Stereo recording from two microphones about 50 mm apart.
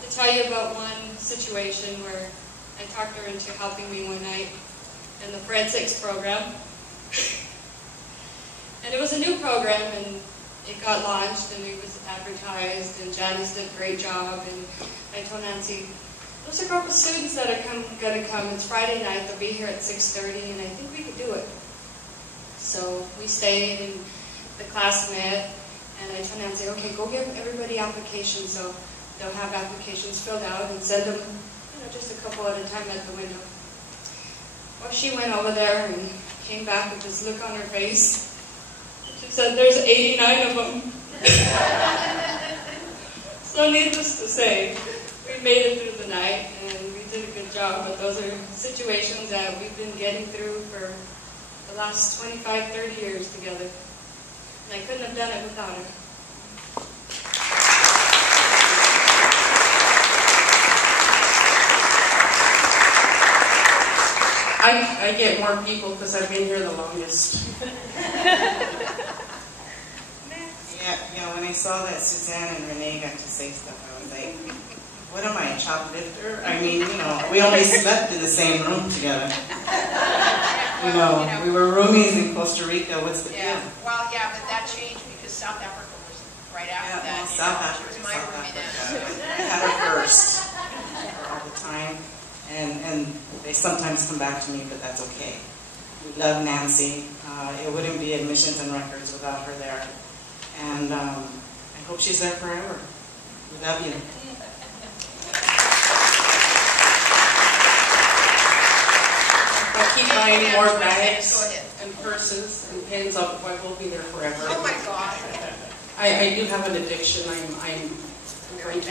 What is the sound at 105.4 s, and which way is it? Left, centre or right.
Applause, left.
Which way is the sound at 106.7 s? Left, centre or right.
Left.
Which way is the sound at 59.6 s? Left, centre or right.
Left.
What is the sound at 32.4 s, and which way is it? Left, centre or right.
A woman's voice, left.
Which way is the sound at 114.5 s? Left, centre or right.
Centre.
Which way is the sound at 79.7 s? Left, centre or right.
Left.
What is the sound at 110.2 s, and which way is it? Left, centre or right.
A woman's voice, left.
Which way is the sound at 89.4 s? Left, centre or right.
Left.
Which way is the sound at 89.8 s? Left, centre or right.
Left.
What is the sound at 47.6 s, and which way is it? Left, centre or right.
A man's voice, left.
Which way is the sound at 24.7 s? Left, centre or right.
Left.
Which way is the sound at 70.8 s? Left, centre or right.
Left.